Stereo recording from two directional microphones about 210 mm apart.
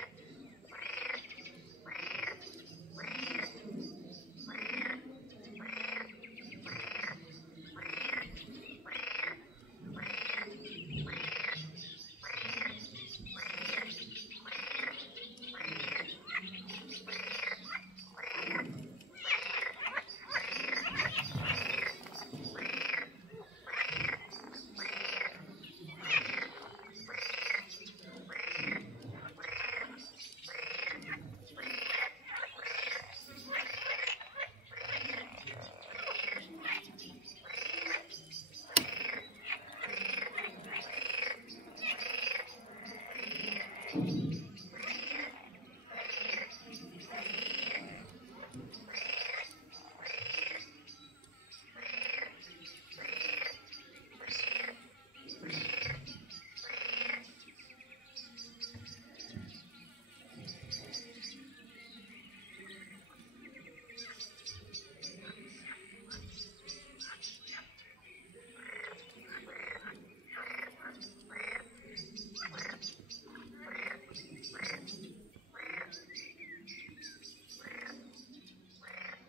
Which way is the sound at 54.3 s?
25° right (ahead or behind).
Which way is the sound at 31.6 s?
15° right (ahead or behind).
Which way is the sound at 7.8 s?
5° left (ahead or behind).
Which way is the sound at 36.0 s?
15° right (ahead or behind).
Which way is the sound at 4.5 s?
5° left (ahead or behind).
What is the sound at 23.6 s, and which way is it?
Frog, centre (ahead or behind).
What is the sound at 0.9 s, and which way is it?
Frog, 5° left (ahead or behind).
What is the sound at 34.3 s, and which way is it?
Wild animals, 25° right (ahead or behind).